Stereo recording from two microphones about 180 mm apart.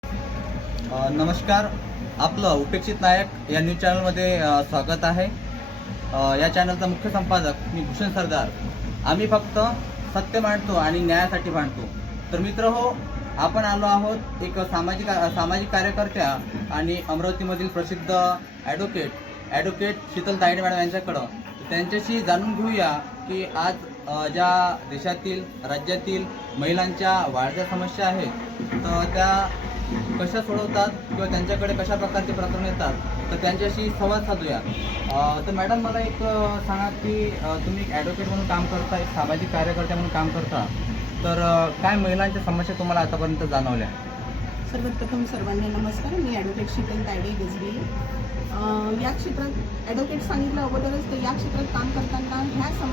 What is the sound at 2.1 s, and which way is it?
Speech, 20° right (ahead or behind).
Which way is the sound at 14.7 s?
20° right (ahead or behind).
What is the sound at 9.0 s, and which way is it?
Speech, 15° right (ahead or behind).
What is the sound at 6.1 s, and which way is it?
Speech, 15° right (ahead or behind).